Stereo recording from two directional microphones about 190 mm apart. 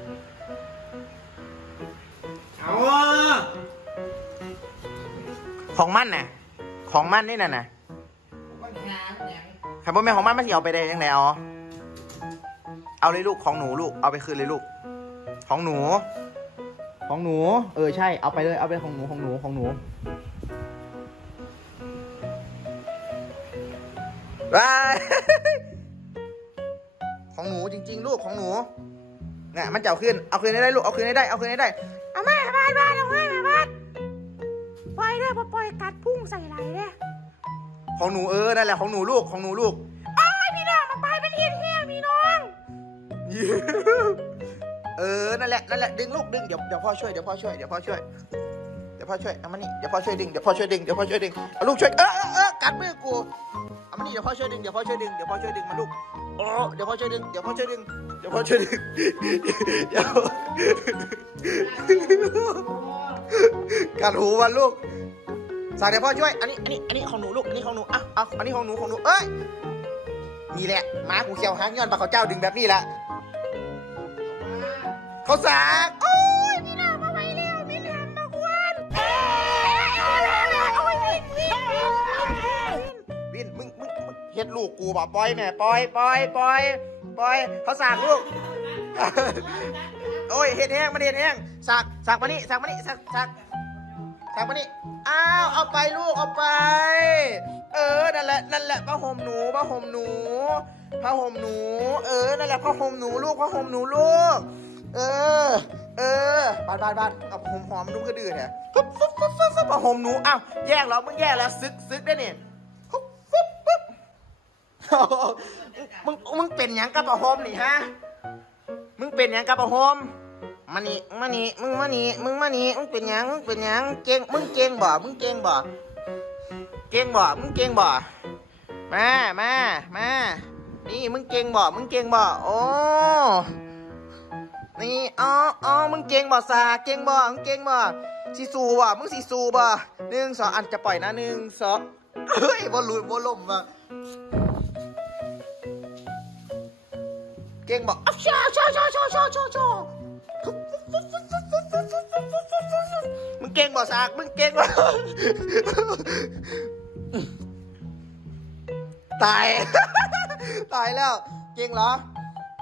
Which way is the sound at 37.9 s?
10° right (ahead or behind).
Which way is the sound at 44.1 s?
Centre (ahead or behind).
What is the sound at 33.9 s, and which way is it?
Music, centre (ahead or behind).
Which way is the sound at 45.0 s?
15° right (ahead or behind).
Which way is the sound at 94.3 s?
20° right (ahead or behind).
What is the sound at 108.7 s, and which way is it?
Music, 35° right (ahead or behind).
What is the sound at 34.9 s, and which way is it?
Music, 10° right (ahead or behind).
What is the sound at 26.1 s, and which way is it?
Music, centre (ahead or behind).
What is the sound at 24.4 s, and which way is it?
Speech, 10° right (ahead or behind).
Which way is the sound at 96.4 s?
15° right (ahead or behind).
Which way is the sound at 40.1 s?
10° right (ahead or behind).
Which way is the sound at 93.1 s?
20° right (ahead or behind).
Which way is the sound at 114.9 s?
35° right (ahead or behind).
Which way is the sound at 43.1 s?
10° right (ahead or behind).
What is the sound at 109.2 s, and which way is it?
Speech, 20° right (ahead or behind).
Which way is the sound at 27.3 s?
20° right (ahead or behind).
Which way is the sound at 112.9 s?
20° right (ahead or behind).